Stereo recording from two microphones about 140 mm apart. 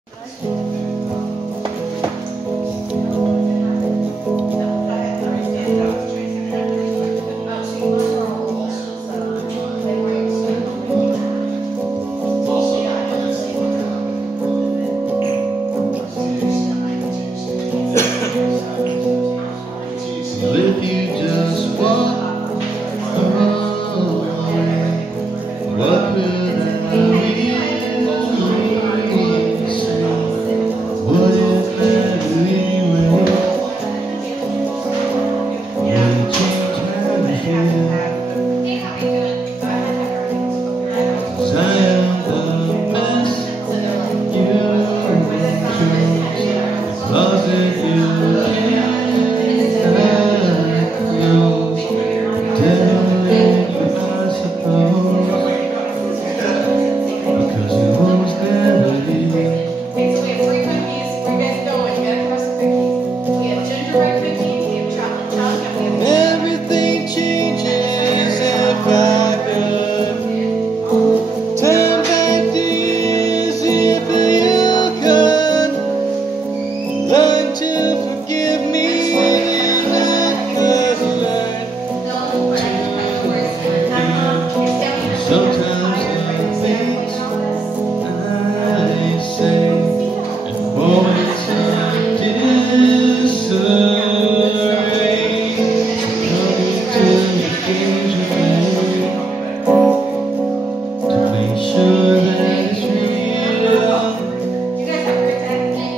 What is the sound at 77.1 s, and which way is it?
Music, 30° left (ahead or behind).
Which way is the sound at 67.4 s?
25° left (ahead or behind).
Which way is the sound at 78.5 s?
30° left (ahead or behind).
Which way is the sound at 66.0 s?
30° left (ahead or behind).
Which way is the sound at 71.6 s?
20° left (ahead or behind).